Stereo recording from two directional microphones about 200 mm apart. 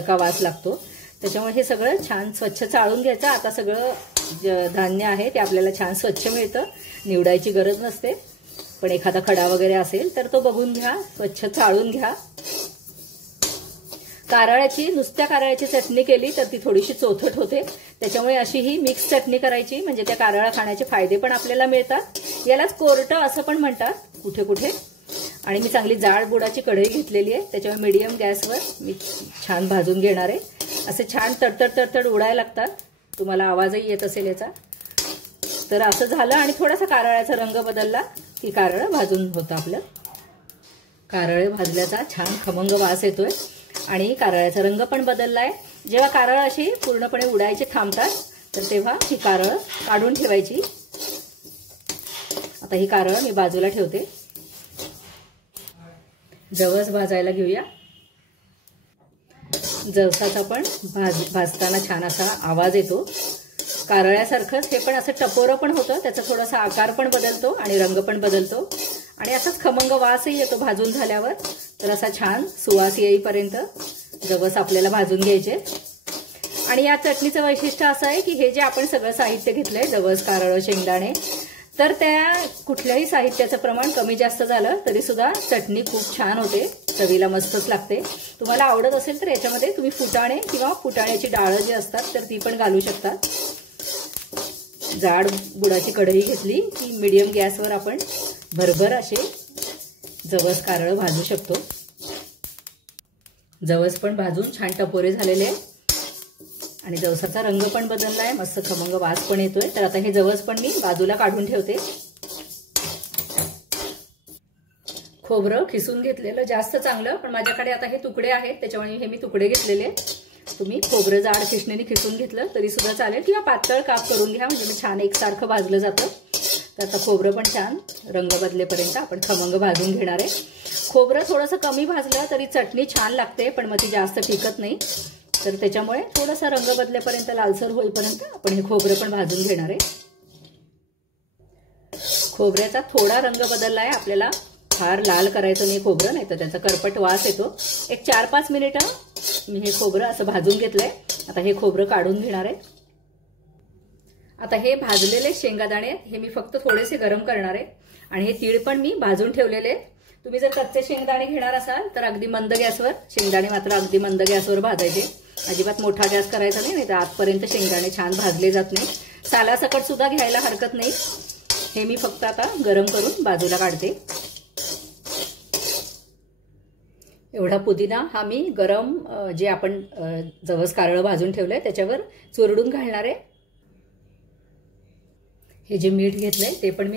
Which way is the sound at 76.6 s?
45° right (ahead or behind).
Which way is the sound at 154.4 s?
55° right (ahead or behind).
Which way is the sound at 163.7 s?
45° right (ahead or behind).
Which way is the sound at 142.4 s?
40° right (ahead or behind).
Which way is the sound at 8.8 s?
40° right (ahead or behind).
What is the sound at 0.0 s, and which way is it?
Speech, 40° right (ahead or behind).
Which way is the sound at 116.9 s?
50° right (ahead or behind).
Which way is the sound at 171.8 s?
40° right (ahead or behind).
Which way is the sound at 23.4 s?
35° right (ahead or behind).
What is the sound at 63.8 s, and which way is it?
A woman's voice, 45° right (ahead or behind).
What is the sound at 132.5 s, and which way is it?
Dishes, 40° right (ahead or behind).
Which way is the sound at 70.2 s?
45° right (ahead or behind).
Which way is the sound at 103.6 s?
55° right (ahead or behind).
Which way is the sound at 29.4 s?
35° right (ahead or behind).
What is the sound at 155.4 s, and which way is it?
Dishes, 50° right (ahead or behind).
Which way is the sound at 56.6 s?
50° right (ahead or behind).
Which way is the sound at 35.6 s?
35° right (ahead or behind).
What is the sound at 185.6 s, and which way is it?
A woman's voice, 45° right (ahead or behind).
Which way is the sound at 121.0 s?
45° right (ahead or behind).